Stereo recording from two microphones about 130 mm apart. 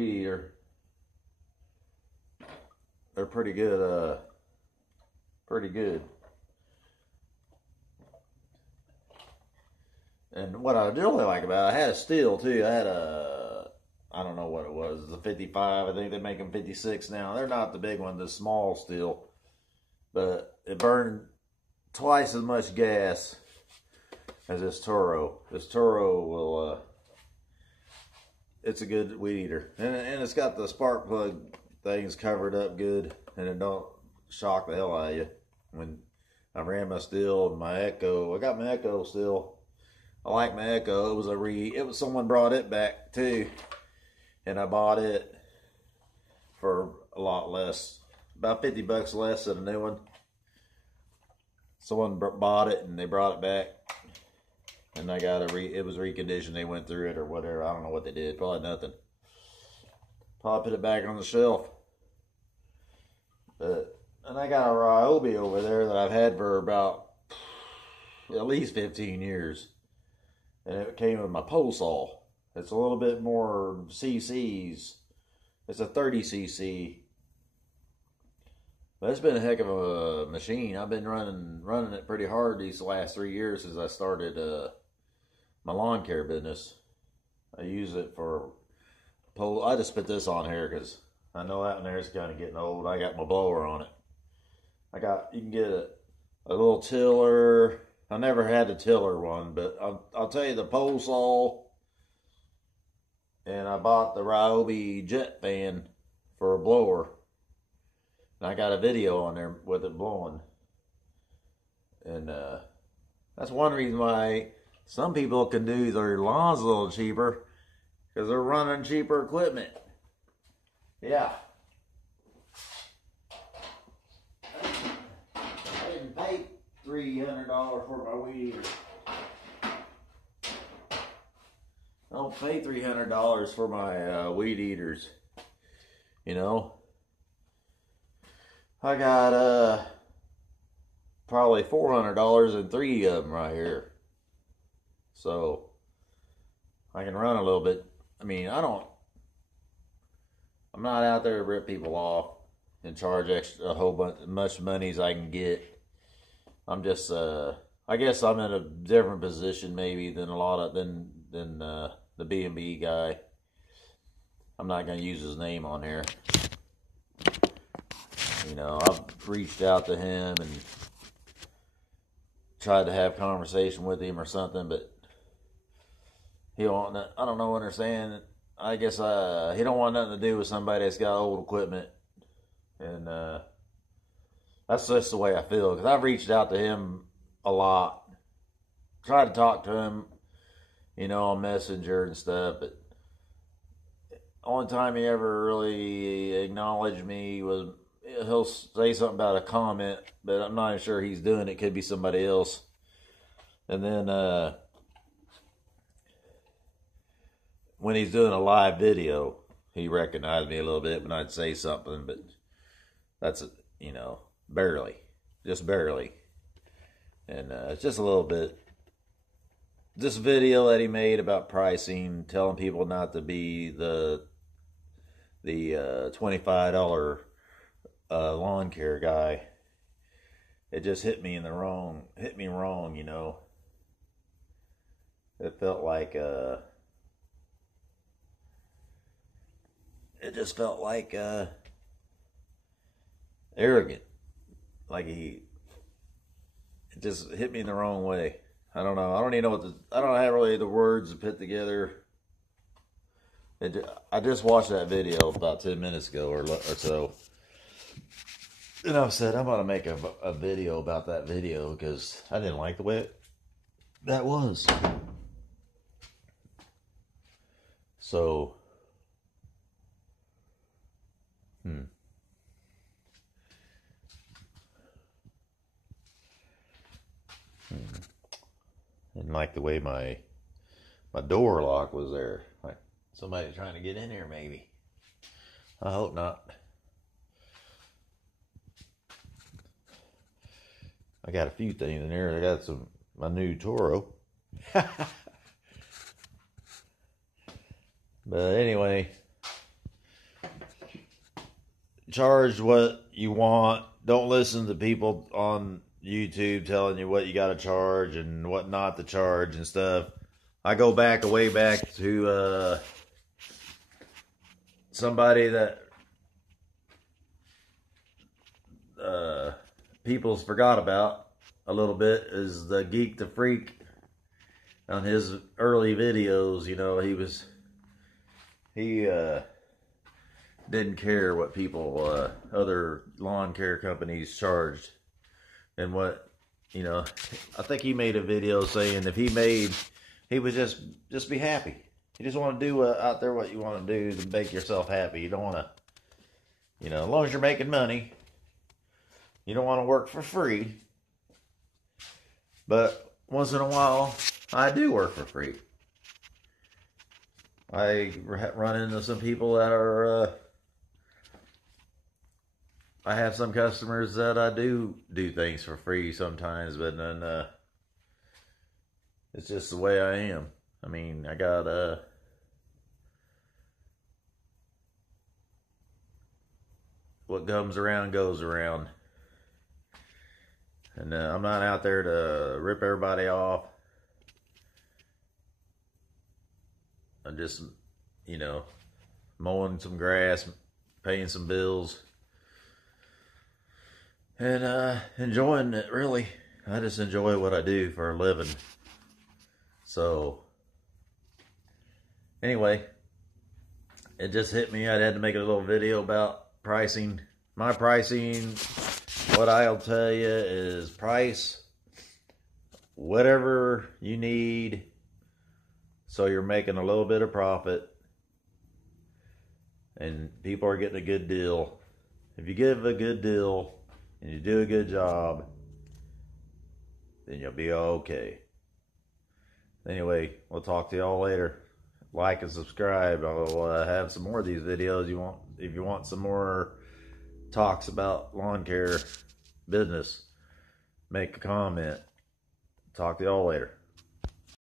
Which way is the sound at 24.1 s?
Centre (ahead or behind).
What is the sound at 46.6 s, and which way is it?
Speech, 10° right (ahead or behind).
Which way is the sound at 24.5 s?
15° left (ahead or behind).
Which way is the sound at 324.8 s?
15° left (ahead or behind).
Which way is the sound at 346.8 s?
5° left (ahead or behind).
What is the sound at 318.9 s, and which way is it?
Grunt, 10° left (ahead or behind).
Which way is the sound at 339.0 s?
15° left (ahead or behind).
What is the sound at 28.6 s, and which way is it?
Speech, 10° left (ahead or behind).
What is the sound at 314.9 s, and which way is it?
Speech, centre (ahead or behind).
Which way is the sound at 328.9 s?
15° left (ahead or behind).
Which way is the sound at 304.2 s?
Centre (ahead or behind).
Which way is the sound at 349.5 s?
10° left (ahead or behind).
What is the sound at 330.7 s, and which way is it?
Speech, 15° left (ahead or behind).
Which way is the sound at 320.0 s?
15° left (ahead or behind).